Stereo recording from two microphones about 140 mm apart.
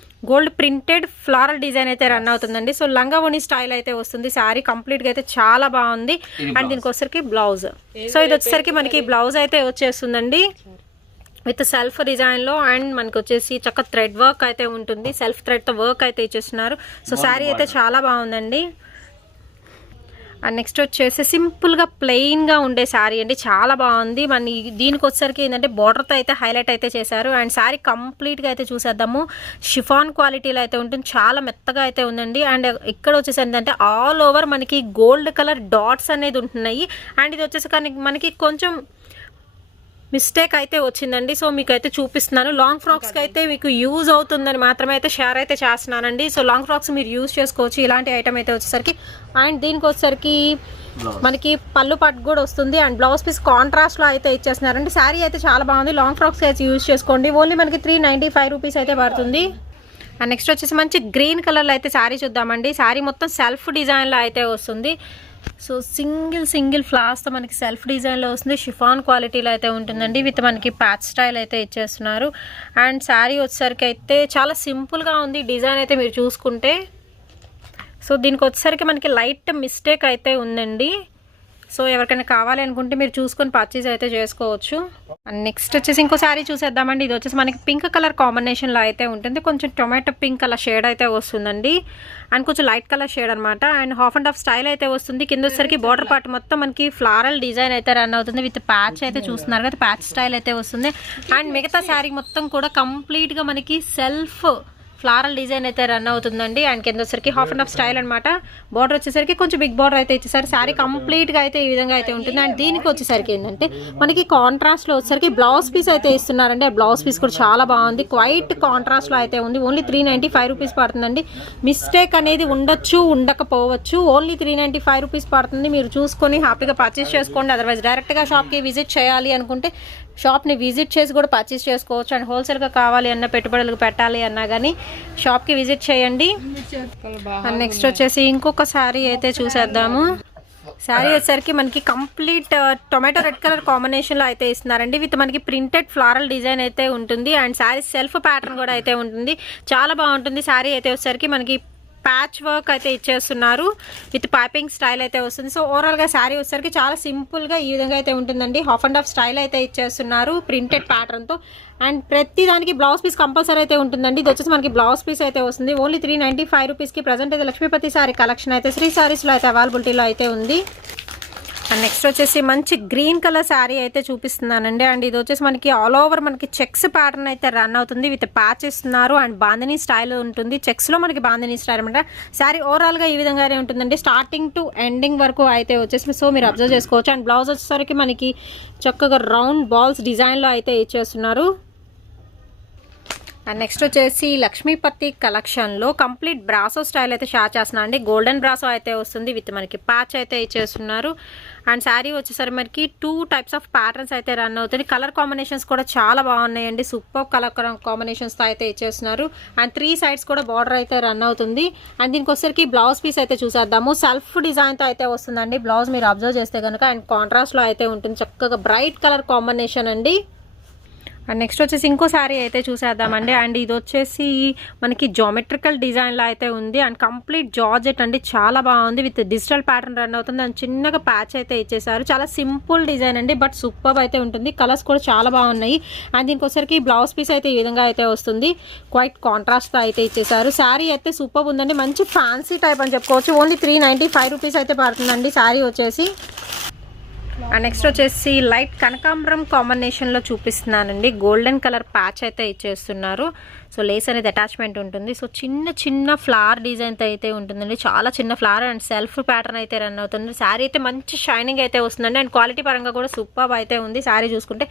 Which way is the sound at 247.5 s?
15° left (ahead or behind).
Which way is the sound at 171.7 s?
20° left (ahead or behind).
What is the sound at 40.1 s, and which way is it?
Speech, 15° left (ahead or behind).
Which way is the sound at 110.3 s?
15° left (ahead or behind).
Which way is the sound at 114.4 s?
40° left (ahead or behind).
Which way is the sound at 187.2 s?
45° left (ahead or behind).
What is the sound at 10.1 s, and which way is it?
A woman's voice, 15° left (ahead or behind).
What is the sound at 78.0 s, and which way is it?
A woman's voice, 10° left (ahead or behind).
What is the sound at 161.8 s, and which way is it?
A woman's voice, 55° left (ahead or behind).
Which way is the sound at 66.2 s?
10° left (ahead or behind).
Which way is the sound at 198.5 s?
15° left (ahead or behind).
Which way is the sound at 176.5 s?
20° left (ahead or behind).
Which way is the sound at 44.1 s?
20° left (ahead or behind).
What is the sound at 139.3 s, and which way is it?
Speech, 5° left (ahead or behind).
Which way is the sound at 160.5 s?
35° left (ahead or behind).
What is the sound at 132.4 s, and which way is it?
Speech, 5° left (ahead or behind).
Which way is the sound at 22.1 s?
5° left (ahead or behind).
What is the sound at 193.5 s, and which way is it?
A woman's voice, 15° left (ahead or behind).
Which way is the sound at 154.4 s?
10° left (ahead or behind).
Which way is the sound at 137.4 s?
20° left (ahead or behind).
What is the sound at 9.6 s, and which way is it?
A woman's voice, centre (ahead or behind).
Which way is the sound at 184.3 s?
65° left (ahead or behind).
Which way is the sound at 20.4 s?
10° left (ahead or behind).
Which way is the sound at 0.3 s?
10° left (ahead or behind).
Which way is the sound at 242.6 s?
20° left (ahead or behind).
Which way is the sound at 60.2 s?
10° left (ahead or behind).